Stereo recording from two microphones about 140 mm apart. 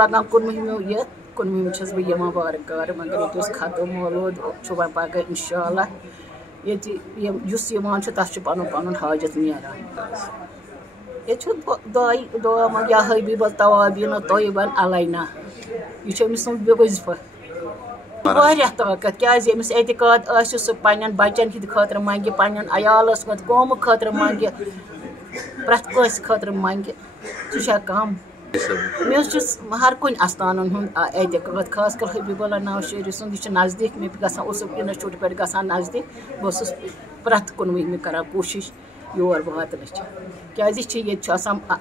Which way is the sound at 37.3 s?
10° right (ahead or behind).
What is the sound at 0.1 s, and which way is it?
A woman's voice, 10° right (ahead or behind).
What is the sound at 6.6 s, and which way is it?
A woman's voice, 55° right (ahead or behind).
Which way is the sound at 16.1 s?
15° right (ahead or behind).